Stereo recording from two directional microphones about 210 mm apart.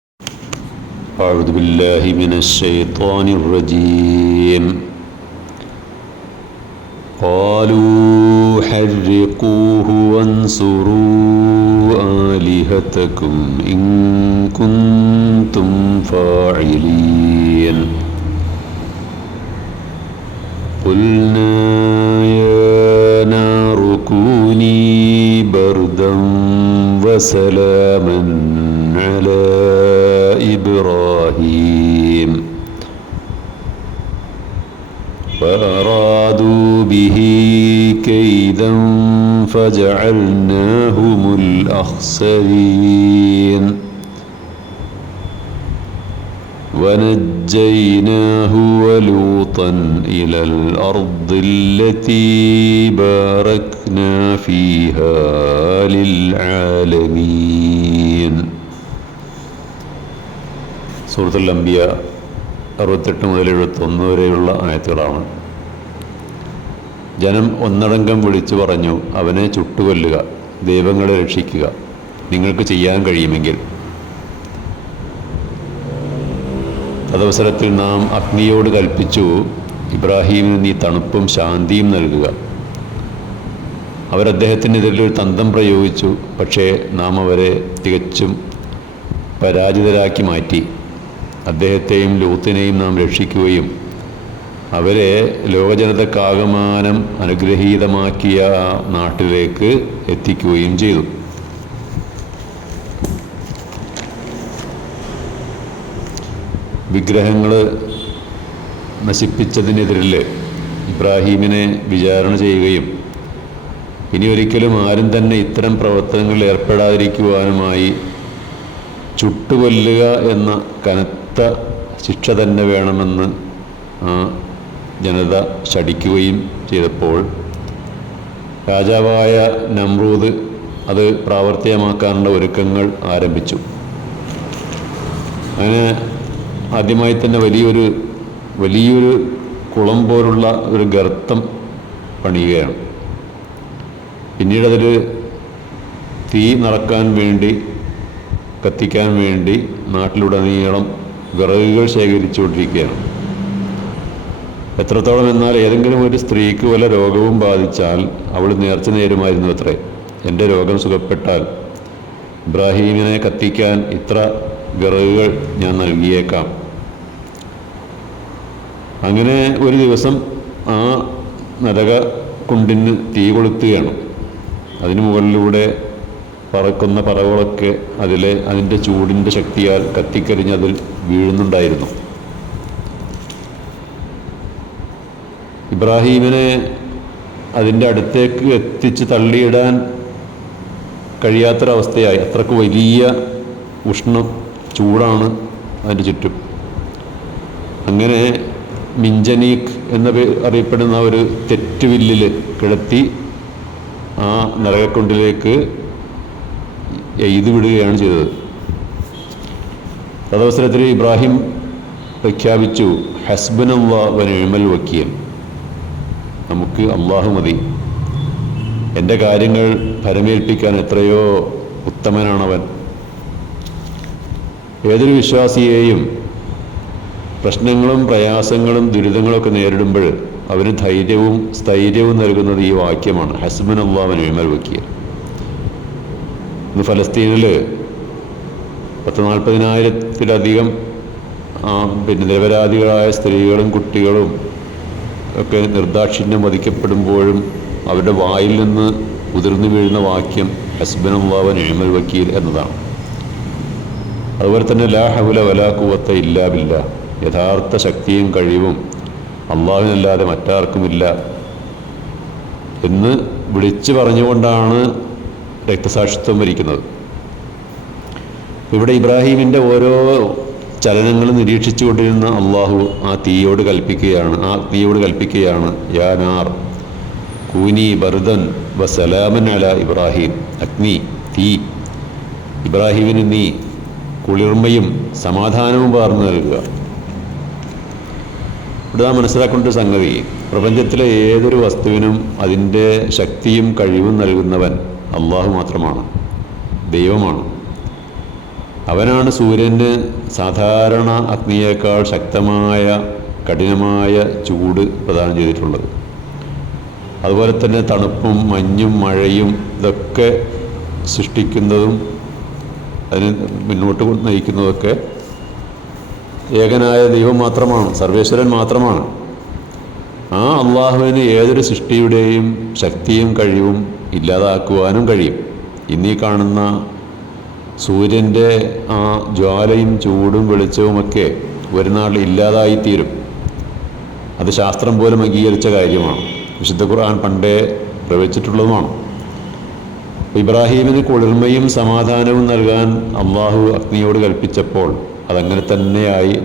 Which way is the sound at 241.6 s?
30° right (ahead or behind).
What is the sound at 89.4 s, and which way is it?
A man's voice, 35° right (ahead or behind).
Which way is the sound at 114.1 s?
40° right (ahead or behind).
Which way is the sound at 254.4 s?
35° right (ahead or behind).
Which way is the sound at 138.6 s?
35° right (ahead or behind).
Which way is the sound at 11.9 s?
35° right (ahead or behind).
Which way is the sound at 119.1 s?
35° right (ahead or behind).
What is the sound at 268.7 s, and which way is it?
A man's voice, 35° right (ahead or behind).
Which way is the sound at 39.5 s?
30° right (ahead or behind).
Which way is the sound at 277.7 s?
30° right (ahead or behind).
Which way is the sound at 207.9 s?
30° right (ahead or behind).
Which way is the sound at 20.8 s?
35° right (ahead or behind).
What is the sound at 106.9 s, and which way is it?
A man's voice, 30° right (ahead or behind).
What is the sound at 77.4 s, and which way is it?
A man's voice, 35° right (ahead or behind).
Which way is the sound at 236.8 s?
35° right (ahead or behind).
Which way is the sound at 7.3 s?
30° right (ahead or behind).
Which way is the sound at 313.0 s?
30° right (ahead or behind).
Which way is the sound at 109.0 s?
35° right (ahead or behind).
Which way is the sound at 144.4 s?
35° right (ahead or behind).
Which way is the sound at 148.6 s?
35° right (ahead or behind).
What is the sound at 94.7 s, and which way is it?
A man's voice, 35° right (ahead or behind).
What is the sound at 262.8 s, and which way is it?
A man's voice, 30° right (ahead or behind).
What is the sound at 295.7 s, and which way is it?
A man's voice, 30° right (ahead or behind).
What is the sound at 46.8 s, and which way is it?
Mantra, 30° right (ahead or behind).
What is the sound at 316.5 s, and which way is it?
A man's voice, 25° right (ahead or behind).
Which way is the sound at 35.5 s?
35° right (ahead or behind).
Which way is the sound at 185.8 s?
35° right (ahead or behind).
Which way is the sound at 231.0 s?
35° right (ahead or behind).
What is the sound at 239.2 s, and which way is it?
A man's voice, 35° right (ahead or behind).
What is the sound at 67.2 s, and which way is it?
Mantra, 30° right (ahead or behind).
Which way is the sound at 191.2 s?
35° right (ahead or behind).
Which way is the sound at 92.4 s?
40° right (ahead or behind).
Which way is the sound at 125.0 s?
35° right (ahead or behind).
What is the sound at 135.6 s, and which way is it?
A man's voice, 40° right (ahead or behind).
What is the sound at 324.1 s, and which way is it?
A man's voice, 30° right (ahead or behind).